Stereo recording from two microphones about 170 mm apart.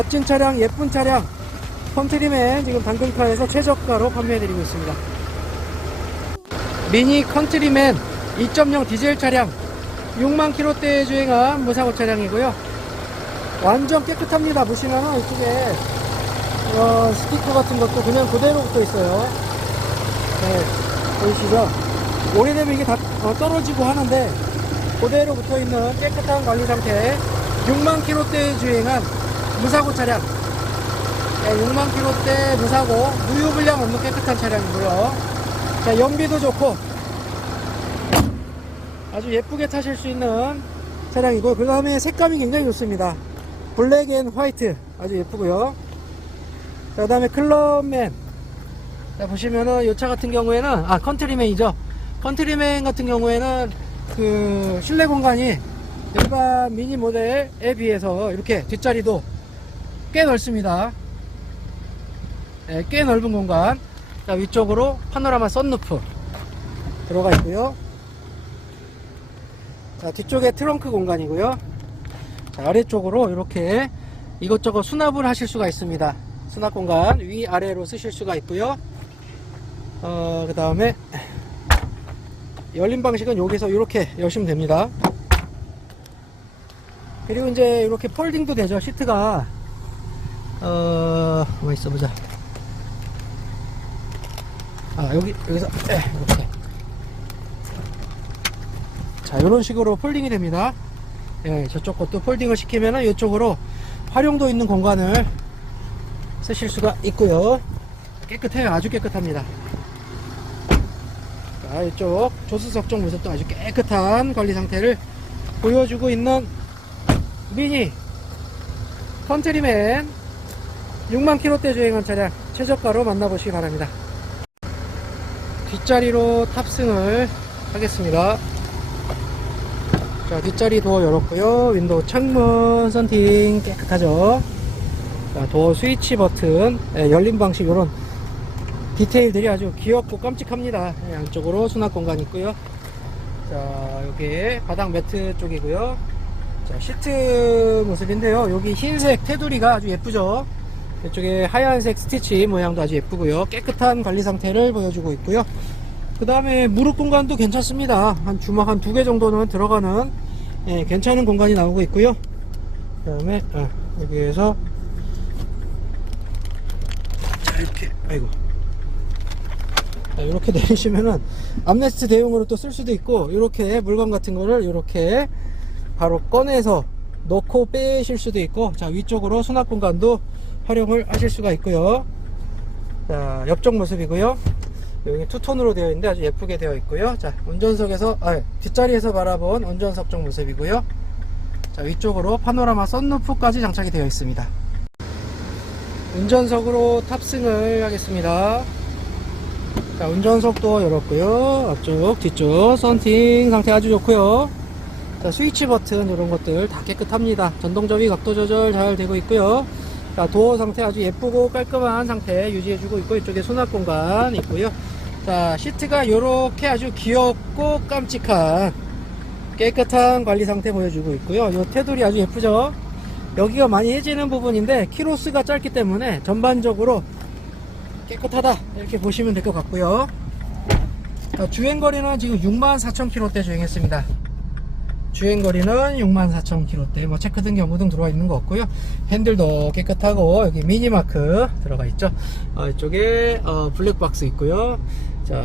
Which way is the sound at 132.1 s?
20° right (ahead or behind).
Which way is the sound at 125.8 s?
5° right (ahead or behind).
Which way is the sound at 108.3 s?
5° right (ahead or behind).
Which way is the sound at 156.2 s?
45° right (ahead or behind).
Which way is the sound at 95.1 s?
15° right (ahead or behind).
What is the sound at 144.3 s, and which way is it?
Speech, 10° right (ahead or behind).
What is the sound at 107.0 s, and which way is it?
Speech, 25° right (ahead or behind).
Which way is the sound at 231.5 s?
25° right (ahead or behind).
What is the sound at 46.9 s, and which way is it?
Speech, 15° right (ahead or behind).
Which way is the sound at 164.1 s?
35° right (ahead or behind).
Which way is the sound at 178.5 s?
40° right (ahead or behind).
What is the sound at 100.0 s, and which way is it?
Speech, 5° right (ahead or behind).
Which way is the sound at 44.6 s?
15° right (ahead or behind).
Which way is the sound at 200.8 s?
15° right (ahead or behind).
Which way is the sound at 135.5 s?
10° right (ahead or behind).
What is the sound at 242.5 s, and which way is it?
Speech, 40° right (ahead or behind).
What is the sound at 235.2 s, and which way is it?
Speech, 10° left (ahead or behind).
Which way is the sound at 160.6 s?
45° right (ahead or behind).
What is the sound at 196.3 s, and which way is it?
Speech, 5° right (ahead or behind).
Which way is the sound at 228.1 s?
35° right (ahead or behind).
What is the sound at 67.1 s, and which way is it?
Speech, 10° right (ahead or behind).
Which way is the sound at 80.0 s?
10° right (ahead or behind).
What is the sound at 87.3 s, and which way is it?
Speech, 15° right (ahead or behind).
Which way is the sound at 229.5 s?
15° right (ahead or behind).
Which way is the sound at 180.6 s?
50° right (ahead or behind).